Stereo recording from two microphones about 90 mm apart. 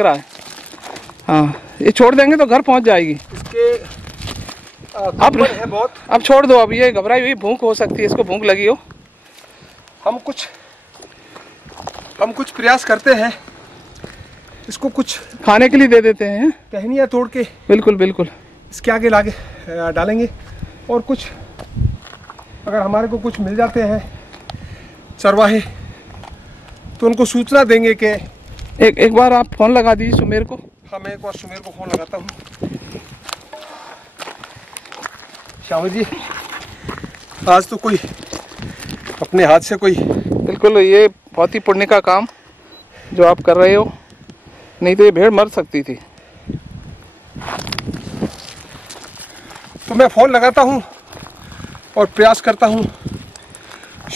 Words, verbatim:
रहा है। हाँ ये छोड़ देंगे तो घर पहुंच जाएगी। इसके अब है बहुत, अब छोड़ दो। अब ये घबराई हुई भूख हो सकती है, इसको भूख लगी हो। हम कुछ हम कुछ प्रयास करते हैं, इसको कुछ खाने के लिए दे देते हैं, टहनियाँ तोड़ के बिल्कुल बिल्कुल इसके आगे लागे डालेंगे। और कुछ अगर हमारे को कुछ मिल जाते हैं चरवाहे तो उनको सूचना देंगे कि एक एक बार आप फ़ोन लगा दीजिए सुमेर को। हाँ मैं एक बार सुमेर को फ़ोन लगाता हूँ। श्याम जी आज तो कोई अपने हाथ से कोई बिल्कुल ये बहुत ही पुण्य का काम जो आप कर रहे हो, नहीं तो ये भेड़ मर सकती थी। तो मैं फ़ोन लगाता हूँ और प्रयास करता हूँ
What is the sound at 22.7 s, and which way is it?
Speech, 15° right (ahead or behind).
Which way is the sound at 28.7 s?
20° left (ahead or behind).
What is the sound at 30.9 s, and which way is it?
Speech, centre (ahead or behind).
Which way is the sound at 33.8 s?
10° left (ahead or behind).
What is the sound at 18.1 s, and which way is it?
Speech, 15° left (ahead or behind).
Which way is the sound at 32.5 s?
20° right (ahead or behind).